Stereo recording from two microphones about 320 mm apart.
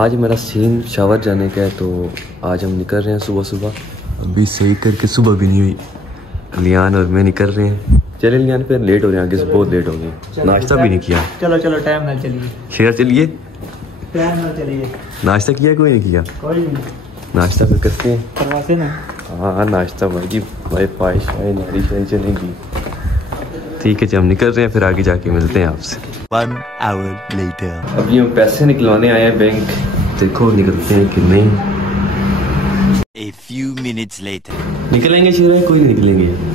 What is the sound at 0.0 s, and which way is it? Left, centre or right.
Speech, centre.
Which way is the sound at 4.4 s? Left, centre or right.
Centre.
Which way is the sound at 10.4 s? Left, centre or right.
Right.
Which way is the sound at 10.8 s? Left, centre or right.
Centre.